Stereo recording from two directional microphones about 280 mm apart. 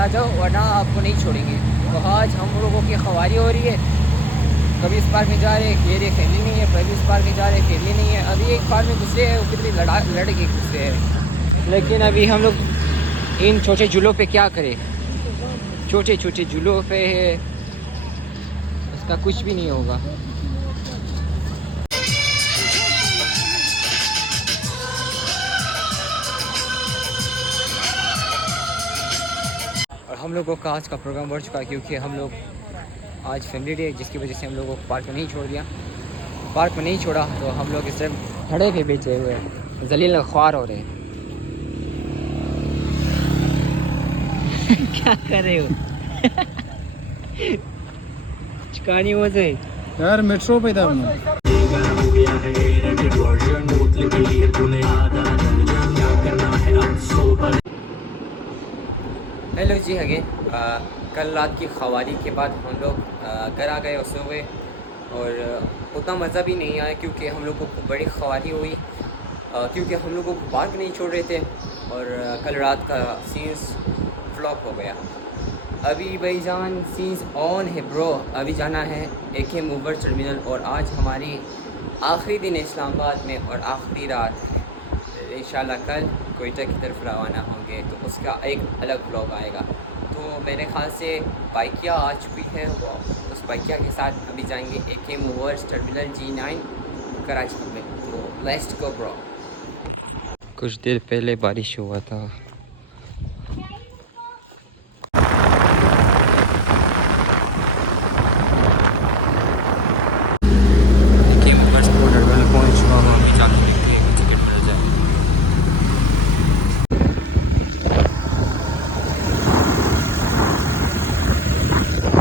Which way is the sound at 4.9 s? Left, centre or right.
Centre.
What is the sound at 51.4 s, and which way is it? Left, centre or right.
Music, centre.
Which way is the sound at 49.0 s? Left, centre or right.
Centre.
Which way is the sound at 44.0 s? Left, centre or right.
Centre.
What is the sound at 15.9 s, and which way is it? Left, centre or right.
Speech, centre.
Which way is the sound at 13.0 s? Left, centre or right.
Centre.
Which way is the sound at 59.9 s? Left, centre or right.
Centre.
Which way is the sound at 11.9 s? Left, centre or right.
Centre.